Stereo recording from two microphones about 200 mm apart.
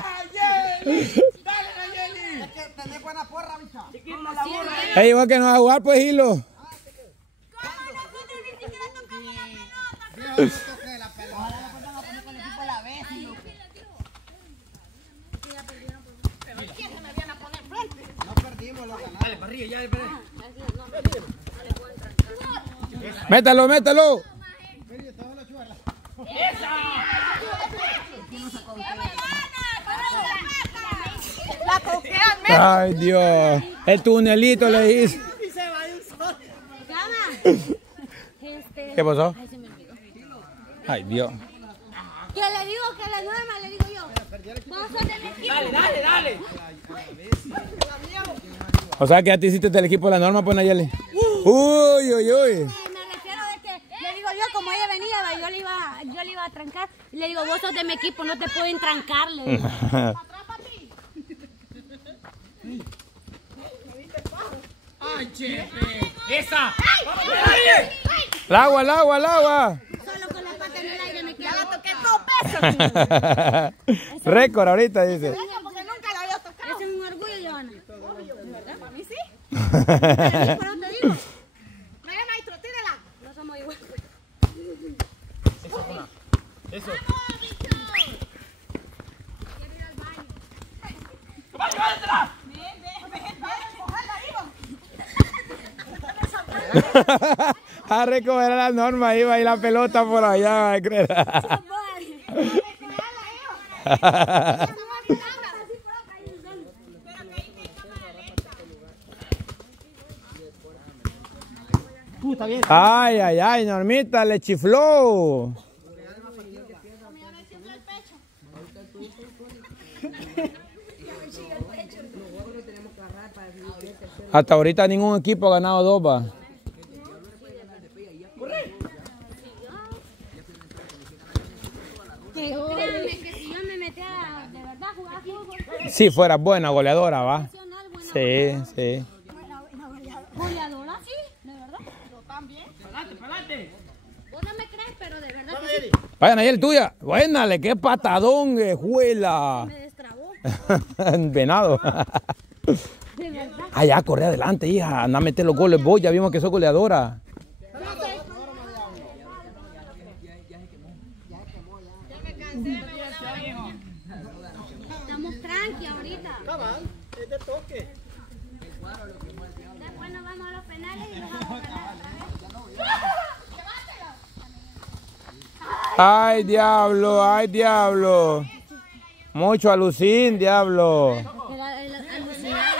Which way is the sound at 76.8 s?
55° left (ahead or behind).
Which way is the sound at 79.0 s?
10° right (ahead or behind).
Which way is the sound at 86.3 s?
5° right (ahead or behind).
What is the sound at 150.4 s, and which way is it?
Speech, centre (ahead or behind).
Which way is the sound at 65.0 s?
60° right (ahead or behind).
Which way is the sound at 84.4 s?
20° right (ahead or behind).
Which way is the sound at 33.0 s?
40° right (ahead or behind).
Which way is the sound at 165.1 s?
45° right (ahead or behind).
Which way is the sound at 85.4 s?
25° left (ahead or behind).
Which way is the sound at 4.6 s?
35° right (ahead or behind).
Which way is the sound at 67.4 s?
50° left (ahead or behind).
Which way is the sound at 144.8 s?
55° right (ahead or behind).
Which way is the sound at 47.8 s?
30° right (ahead or behind).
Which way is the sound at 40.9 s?
30° right (ahead or behind).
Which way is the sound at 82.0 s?
50° left (ahead or behind).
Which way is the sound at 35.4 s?
55° left (ahead or behind).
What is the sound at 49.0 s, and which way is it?
Speech, 30° right (ahead or behind).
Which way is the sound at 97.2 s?
20° right (ahead or behind).